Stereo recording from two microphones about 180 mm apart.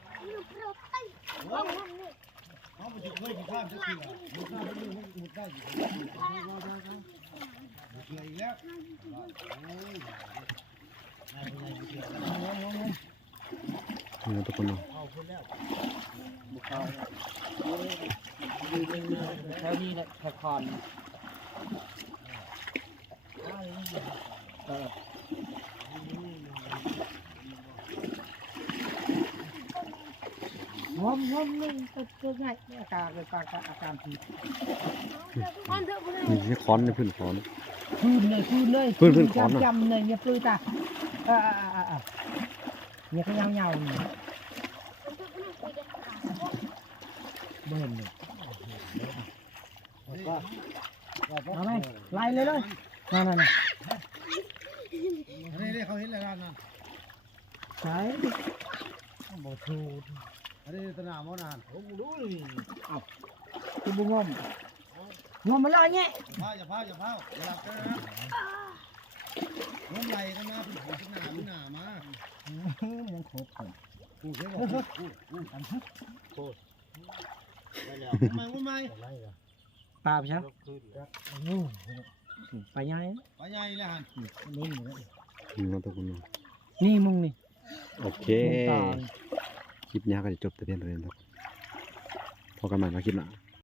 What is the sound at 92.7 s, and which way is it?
Speech, 5° left (ahead or behind).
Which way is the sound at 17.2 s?
25° right (ahead or behind).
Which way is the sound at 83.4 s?
35° right (ahead or behind).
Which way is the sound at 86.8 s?
70° right (ahead or behind).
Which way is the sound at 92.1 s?
10° right (ahead or behind).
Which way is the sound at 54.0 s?
65° left (ahead or behind).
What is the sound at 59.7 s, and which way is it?
Speech, 20° right (ahead or behind).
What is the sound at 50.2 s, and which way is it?
Speech, 40° left (ahead or behind).